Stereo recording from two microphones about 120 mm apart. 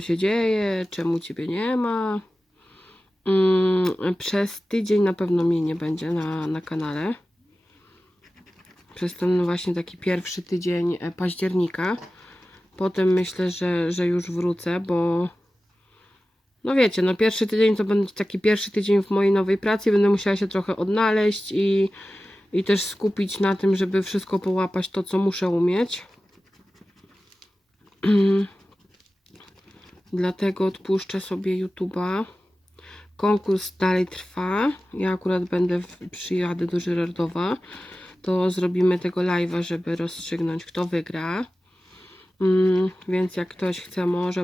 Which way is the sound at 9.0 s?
5° left (ahead or behind).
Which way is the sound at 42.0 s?
20° left (ahead or behind).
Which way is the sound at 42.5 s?
5° left (ahead or behind).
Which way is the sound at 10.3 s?
25° left (ahead or behind).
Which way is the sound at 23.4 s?
10° left (ahead or behind).